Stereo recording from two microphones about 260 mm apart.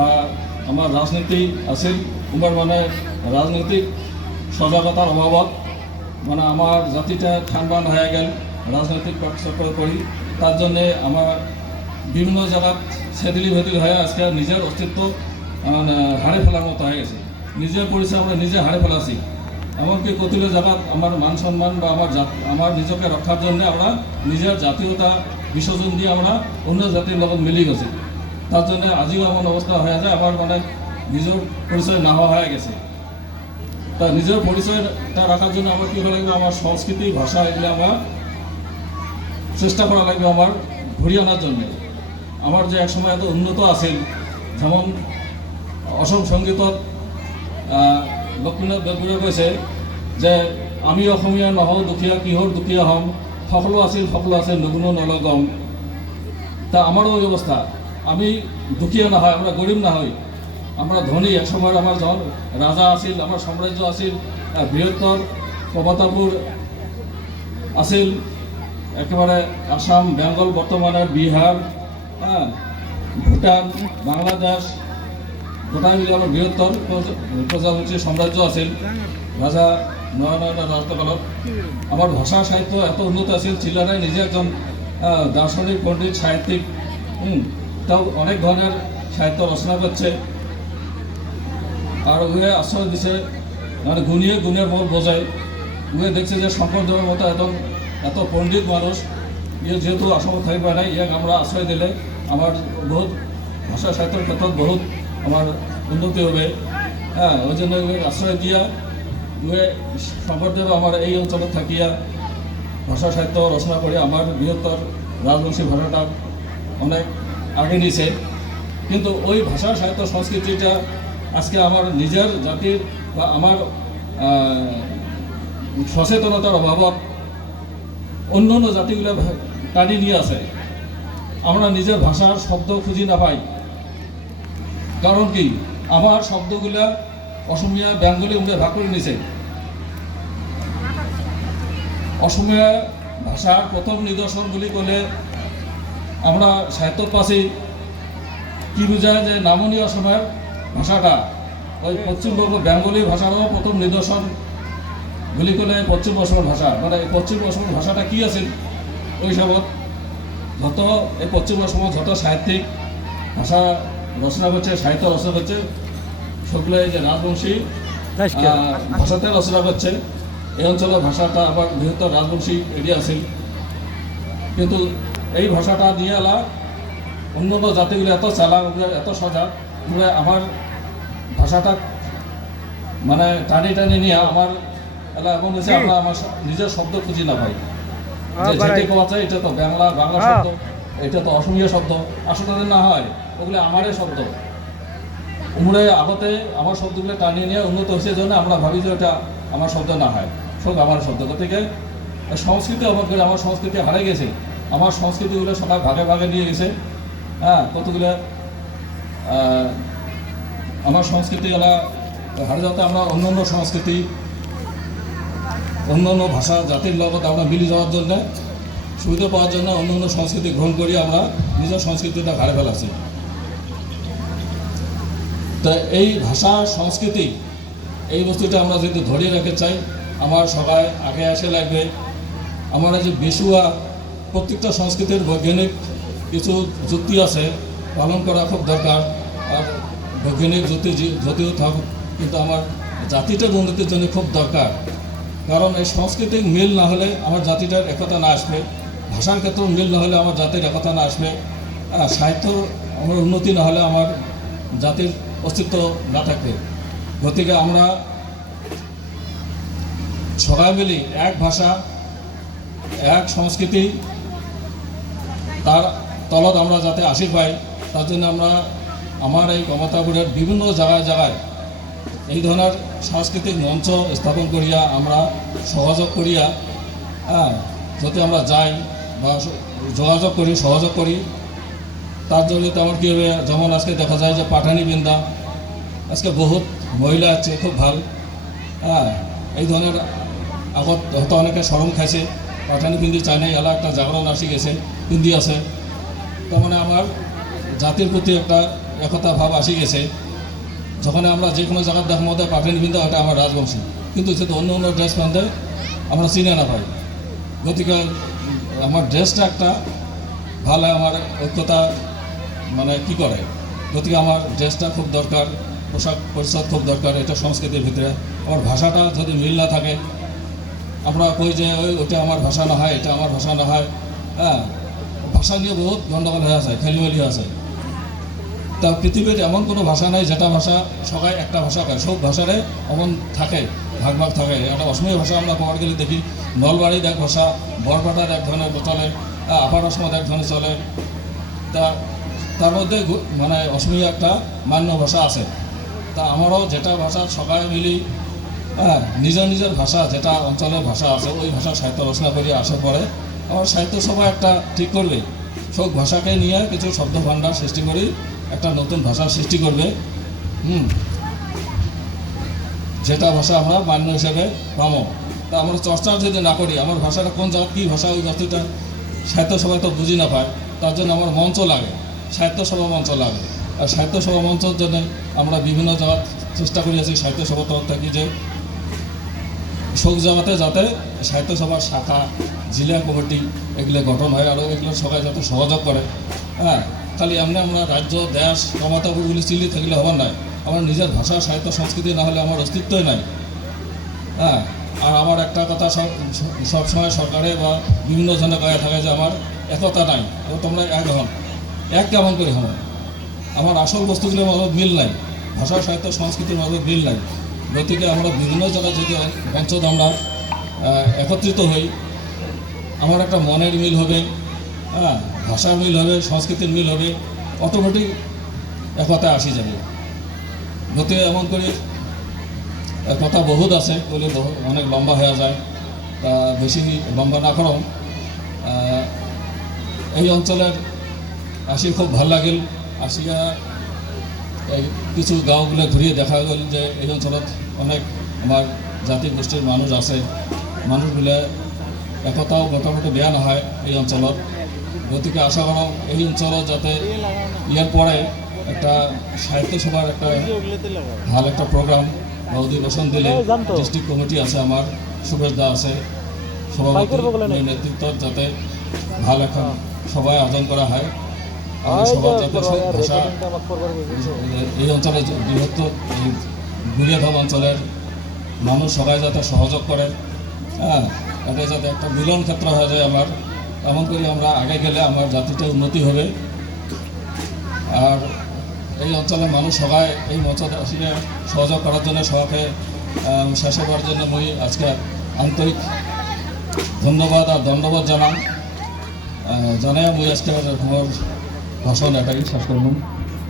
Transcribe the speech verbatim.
আমাৰ ৰাজনীতি আছিল তোমাৰ মানে ৰাজনৈতিক সজাগতাৰ অভাৱত মানে আমাৰ জাতিটা ঠাণ্ডা হয়ে গেল রাজনৈতিক চক্র করি তার জন্যে আমার বিভিন্ন জায়গা সেদিলি ভেদিলি হয়ে আজকে নিজের অস্তিত্ব হারে ফেলার মতো হয়ে গেছে নিজের পরিচয় আমরা নিজে হারে ফেলাছি এমনকি কতগুলো জায়গা আমার মান সম্মান বা আমার আমার নিজকে রক্ষার জন্য আমরা নিজের জাতীয়তা বিসর্জন দিয়ে আমরা অন্য জাতির লগত মিলি গেছি তার জন্য আজিও এমন অবস্থা হয়ে যায় আমার মানে নিজের পরিচয় না হওয়া হয়ে গেছে তা নিজের পরিচয়টা রাখার জন্য আমার কী করা লাগবে আমার সংস্কৃতি ভাষা এগুলো আমার চেষ্টা করা লাগবে আমার ঘুরিয়ে আনার জন্যে আমার যে একসময় এত উন্নত আছিল যেমন অসম সংগীতত লক্ষ্মীনাথ বেজবৰুৱাই কৈছে যে আমি অসমীয়া নহওঁ দুখীয়া কিহৰ দুখীয়া হ'ম সকলো আছিল সকলো আছিল নগুণ নলগম তা আমারও ওই অবস্থা আমি দুখীয়া না হয় আমরা গরিব না হই আমরা ধনী একসময় আমার যখন রাজা আছিল আমার সাম্রাজ্য আছিল বৃহত্তর প্রভাতাপুর আছিল একেবারে আসাম বেঙ্গল বর্তমানে বিহার হ্যাঁ ভুটান বাংলাদেশ গোটা মিলে আমার বৃহত্তর প্রজাতন্ত্রী সাম্রাজ্য আছিল রাজা নয়নয়নের রাজত্বকালত আমার ভাষা সাহিত্য এত উন্নত আছিল চিলারাই নিজে একজন দার্শনিক পণ্ডিত সাহিত্যিক হুম তাও অনেক ধরনের সাহিত্য রচনা করছে আর উয়ে আশ্রয় দিছে মানে গুণিয়ে গুণের মূল বোঝায় উয়ে দেখছে যে শঙ্করদেবের মতো এত এত পণ্ডিত মানুষ ইয়ে যেহেতু আসাম থাকবে না ইয়াক আমরা আশ্রয় দিলে আমার বহুত ভাষা সাহিত্যের ক্ষেত্রে বহুত আমার উন্নতি হবে হ্যাঁ ওই জন্য আশ্রয় দিয়া উয়ে শঙ্করদেব আমার এই অঞ্চলে থাকিয়া ভাষা সাহিত্য রচনা করে আমার বৃহত্তর রাজবংশী ভাষাটা অনেক আগে নিছে কিন্তু ওই ভাষা সাহিত্য সংস্কৃতিটা আজকে আমার নিজের জাতির বা আমার সচেতনতার অভাবত অন্য অন্য জাতিগুলো টানি নিয়ে আছে আমরা নিজের ভাষার শব্দ খুঁজি না পাই কারণ কি আমার শব্দগুলা অসমীয়া বেঙ্গলি উঠে ভাগ করে নিছে অসমীয়া ভাষার প্রথম নিদর্শন বলি কলে আমরা সাহিত্য পাশে কি বুঝায় যে নামনি অসমের ভাষাটা ওই পশ্চিমবঙ্গ বেঙ্গলি ভাষারও প্রথম নিদর্শন বলি কলে পশ্চিম অসমের ভাষা মানে এই পশ্চিম অসমের ভাষাটা কি আছে ওই সবত যত এই পশ্চিম অসমত যত সাহিত্যিক ভাষা রচনা করছে সাহিত্য রচনা করছে সেগুলো এই যে রাজবংশী ভাষাতে রচনা করছে এই অঞ্চলের ভাষাটা আবার বৃহত্তর রাজবংশী এরিয়া আছে কিন্তু এই ভাষাটা নিয়ে এলা অন্য অন্য জাতিগুলো এত চালাক এত সজাগ পুরো আমার ভাষাটা মানে টানি টানি নিয়ে আমার এলা এমন হয়েছে আমরা আমার নিজের শব্দ খুঁজি না পাই যে যেটি কথা চাই এটা তো বাংলা বাংলা শব্দ এটা তো অসমীয়া শব্দ আসলে না হয় ওগুলো আমারই শব্দ উমরে আগতে আমার শব্দগুলো টানিয়ে নিয়ে উন্নত হয়েছে জন্য আমরা ভাবি যে ওটা আমার শব্দ না হয় সব আমার শব্দ গতিকে সংস্কৃতি অভাব করে আমার সংস্কৃতি হারিয়ে গেছে আমার সংস্কৃতিগুলো সবাই ভাগে ভাগে নিয়ে গেছে হ্যাঁ কতগুলো আমার সংস্কৃতিগুলা হারিয়ে যাতে আমরা অন্য অন্য সংস্কৃতি অন্য অন্য ভাষা জাতির লগত আমরা মিলে যাওয়ার জন্য সুবিধা পাওয়ার জন্য অন্য অন্য সংস্কৃতি গ্রহণ করি আমরা নিজের সংস্কৃতিটা হারিয়ে ফেলাছি তা এই ভাষা সংস্কৃতি এই বস্তুটা আমরা যদি ধরিয়ে রাখতে চাই আমার সবাই আগে আসে লাগবে আমার যে বেশুয়া প্রত্যেকটা সংস্কৃতির বৈজ্ঞানিক কিছু যুক্তি আছে পালন করা খুব দরকার আর বৈজ্ঞানিক যুক্তি যদিও থাকুক কিন্তু আমার জাতিটার উন্নতির জন্য খুব দরকার কারণ এই সাংস্কৃতিক মিল না হলে আমার জাতিটার একতা না আসবে ভাষার ক্ষেত্রেও মিল না হলে আমার জাতির একতা না আসবে সাহিত্য আমার উন্নতি না হলে আমার জাতির অস্তিত্ব না থাকবে গতিকে আমরা সবাই মিলি এক ভাষা এক সংস্কৃতি তার তলত আমরা যাতে আশীর পাই তার জন্য আমরা আমার এই গমতাপুরের বিভিন্ন জায়গায় জায়গায় এই ধরনের সাংস্কৃতিক মঞ্চ স্থাপন করিয়া আমরা সহযোগ করিয়া হ্যাঁ যাতে আমরা যাই বা যোগাযোগ করি সহযোগ করি তার জড়িয়ে আমার কী হবে যেমন আজকে দেখা যায় যে পাঠানি বিন্দা আজকে বহুত মহিলা আছে খুব ভাল হ্যাঁ এই ধরনের আগত হয়তো অনেকে শরম খাইছে পাঠানি পিন্ধি চাই নাই এলা একটা জাগরণ আসি গেছে পিন্ধি আছে তার মানে আমার জাতির প্রতি একটা একতা ভাব আসি গেছে যখন আমরা যে কোনো জায়গার দেখার মধ্যে পাঠানি পিন্ধা ওটা আমার রাজবংশী কিন্তু যেহেতু অন্য অন্য ড্রেস পিন্ধে আমরা চিনে না পাই গতিকে আমার ড্রেসটা একটা ভালো আমার ঐক্যতা মানে কি করে গতিকে আমার ড্রেসটা খুব দরকার পোশাক পরিচ্ছদ খুব দরকার এটা সংস্কৃতির ভিতরে আমার ভাষাটা যদি মিল না থাকে আমরা কই যে ওই ওটা আমার ভাষা না হয় এটা আমার ভাষা না হয় হ্যাঁ ভাষা নিয়ে বহুত গণ্ডগোল হয়ে আছে খেলিমেলি আছে তা পৃথিবীর এমন কোনো ভাষা নাই যেটা ভাষা সবাই একটা ভাষা কয় সব ভাষারে অমন থাকে ভাগ ভাগ থাকে একটা অসমীয়া ভাষা আমরা কবার গেলে দেখি নলবাড়ির এক ভাষা বরপাটার এক ধরনের চলে আপার অসমত এক ধরনের চলে তা তার মধ্যে মানে অসমীয়া একটা মান্য ভাষা আছে তা আমারও যেটা ভাষা সবাই মিলি হ্যাঁ নিজের নিজের ভাষা যেটা অঞ্চলের ভাষা আছে ওই ভাষা সাহিত্য রচনা করে আসার পরে আমার সাহিত্য সভা একটা ঠিক করবে সব ভাষাকে নিয়ে কিছু শব্দ ভাণ্ডার সৃষ্টি করি একটা নতুন ভাষা সৃষ্টি করবে হুম যেটা ভাষা আমরা মান্য হিসেবে পাবো তা আমরা চর্চা যদি না করি আমার ভাষাটা কোন জায়গা কী ভাষা ওই জাতিটা সাহিত্য সভায় তো বুঝি না পায় তার জন্য আমার মঞ্চ লাগে সাহিত্য সভা মঞ্চ লাগে আর সাহিত্য সভা মঞ্চের জন্য আমরা বিভিন্ন জায়গা চেষ্টা করিয়াছি সাহিত্য সভা তরফ থাকি যে সব জায়গাতে যাতে সাহিত্য সভার শাখা জেলা কমিটি এগুলো গঠন হয় আরও এগুলো সবাই যাতে সহযোগ করে হ্যাঁ খালি এমনি আমরা রাজ্য দেশ ক্ষমতাগুলি চিল্লি থাকলে হবার নয় আমার নিজের ভাষা সাহিত্য সংস্কৃতি না হলে আমার অস্তিত্বই নাই হ্যাঁ আর আমার একটা কথা সবসময় সরকারে বা বিভিন্ন জনে কয়ে থাকে যে আমার একতা নাই ও তোমরা এক হন এক কেমন করে হন আমার আসল বস্তুগুলোর মাঝে মিল নাই ভাষা সাহিত্য সংস্কৃতির মাঝে মিল নাই গতিকে আমরা বিভিন্ন জায়গায় যদি অঞ্চল আমরা একত্রিত হই আমার একটা মনের মিল হবে হ্যাঁ ভাষার মিল হবে সংস্কৃতির মিল হবে অটোমেটিক একতায় আসি যাবে গতিকে এমন করে কথা বহুত আছে বলে অনেক লম্বা হয়ে যায় তা বেশি লম্বা না করো এই অঞ্চলের আসি খুব ভাল লাগিল আসিয়া এই কিছু গাঁওগুলো ঘুরিয়ে দেখা গেল যে এই অঞ্চলত অনেক আমার জাতি গোষ্ঠীর মানুষ আছে মানুষগুলো একতাও মোটামুটি বেয়া নহয় এই অঞ্চলত গতিকে আশা করো এই অঞ্চলত যাতে ইয়ার পরে একটা সাহিত্য সভার একটা ভাল একটা প্রোগ্রাম বা অধিবেশন দিলে ডিস্ট্রিক্ট কমিটি আছে আমার সুবেশ দা আছে সভাপতির নেতৃত্বত যাতে ভাল এখন সভায় আয়োজন করা হয় আর সভা যাতে সব ভাষা এই অঞ্চলের বৃহত্তর এই গুড়িয়াধাম অঞ্চলের মানুষ সবাই যাতে সহযোগ করে হ্যাঁ এটা যাতে একটা মিলন ক্ষেত্র হয়ে যায় আমার এমন করে আমরা আগে গেলে আমার জাতিটা উন্নতি হবে আর এই অঞ্চলের মানুষ সবাই এই মঞ্চতে আসলে সহযোগ করার জন্য সবাইকে শেষ হওয়ার জন্য মই আজকে আন্তরিক ধন্যবাদ আর ধন্যবাদ জানাম জানাই মই আজকে আমার ভাষণ এটাই শেষ করলাম।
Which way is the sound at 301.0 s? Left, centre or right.
Left.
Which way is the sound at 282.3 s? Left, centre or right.
Left.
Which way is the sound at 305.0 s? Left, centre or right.
Left.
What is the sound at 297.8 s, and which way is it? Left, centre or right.
A man's voice, left.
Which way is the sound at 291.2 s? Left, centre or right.
Left.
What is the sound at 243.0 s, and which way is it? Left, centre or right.
A man's voice, left.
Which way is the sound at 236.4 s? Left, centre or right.
Left.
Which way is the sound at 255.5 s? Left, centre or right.
Left.